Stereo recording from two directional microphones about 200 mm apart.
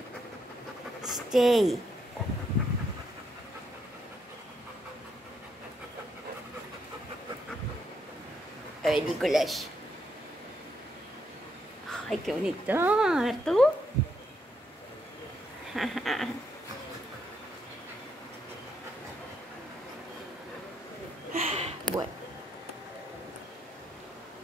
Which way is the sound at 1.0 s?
Centre (ahead or behind).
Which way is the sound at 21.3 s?
30° right (ahead or behind).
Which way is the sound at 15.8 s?
Centre (ahead or behind).